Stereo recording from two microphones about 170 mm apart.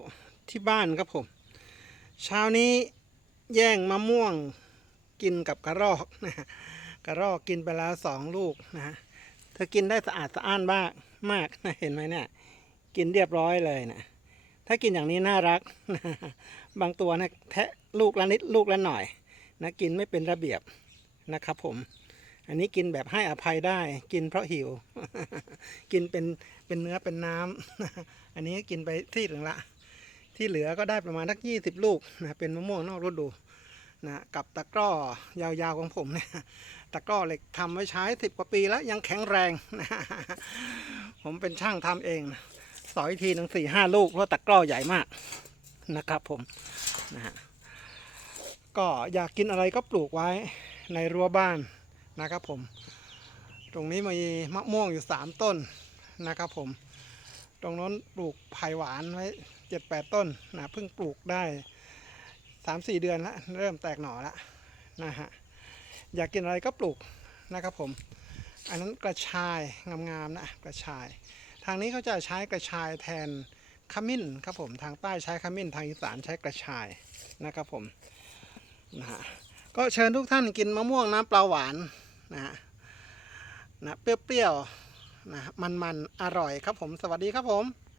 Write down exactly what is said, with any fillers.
ที่บ้านครับผมเช้านี้แย่งมะม่วงกินกับกระรอกนะกระรอกกินไปแล้วสองลูกนะเธอกินได้สะอาดสะอ้านมากมากนะเห็นไหมเนี่ยกินเรียบร้อยเลยนะถ้ากินอย่างนี้น่ารักนะบางตัวนะแทะลูกละนิดลูกละหน่อยนะกินไม่เป็นระเบียบนะครับผมอันนี้กินแบบให้อภัยได้กินเพราะหิว กินเป็นเป็นเนื้อเป็นน้ำ อันนี้กินไปที่หนึ่งละที่เหลือก็ได้ประมาณสักยี่สิบลูกนะเป็นมะม่วงนอกฤดูนะกับตะกร้อยาวๆของผมเนี่ยตะกร้อเหล็กทำไว้ใช้สิบกว่าปีแล้วยังแข็งแรงนะ ผมเป็นช่างทำเองนะสอยทีหนึ่งสี่ห้าลูกเพราะตะกร้อใหญ่มากนะครับผมนะฮะก็อยากกินอะไรก็ปลูกไว้ในรั้วบ้านนะครับผมตรงนี้มีมะม่วงอยู่สามต้นนะครับผมตรงนั้นปลูกไผ่หวานไว้เจ็ดแปดต้นนะเพิ่งปลูกได้สามสี่เดือนแล้วเริ่มแตกหน่อแล้วนะฮะอยากกินอะไรก็ปลูกนะครับผมอันนั้นกระชายงามๆนะกระชายทางนี้เขาจะใช้กระชายแทนขมิ้นครับผมทางใต้ใช้ขมิ้นทางอีสานใช้กระชายนะครับผมนะฮะก็เชิญทุกท่านกินมะม่วงน้ำปลาหวานนะฮะนะเปรี้ยวๆนะมันๆอร่อยครับผมสวัสดีครับผม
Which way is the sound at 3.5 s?
Centre (ahead or behind).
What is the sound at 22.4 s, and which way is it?
Speech, 5° right (ahead or behind).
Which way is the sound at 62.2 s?
Centre (ahead or behind).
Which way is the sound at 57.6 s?
5° right (ahead or behind).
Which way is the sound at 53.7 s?
15° right (ahead or behind).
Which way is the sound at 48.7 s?
5° left (ahead or behind).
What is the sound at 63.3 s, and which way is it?
Speech, 15° right (ahead or behind).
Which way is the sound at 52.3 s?
20° right (ahead or behind).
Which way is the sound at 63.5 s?
5° right (ahead or behind).